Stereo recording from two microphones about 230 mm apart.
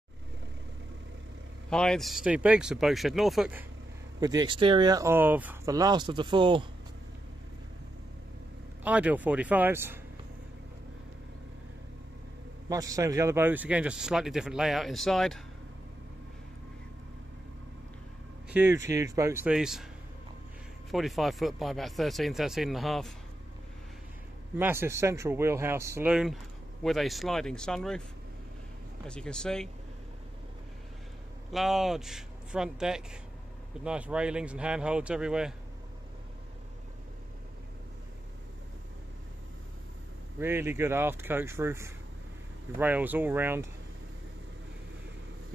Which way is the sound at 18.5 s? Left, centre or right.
Centre.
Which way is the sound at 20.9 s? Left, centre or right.
Centre.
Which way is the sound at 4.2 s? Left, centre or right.
Centre.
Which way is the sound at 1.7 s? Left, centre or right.
Centre.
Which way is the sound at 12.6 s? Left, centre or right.
Centre.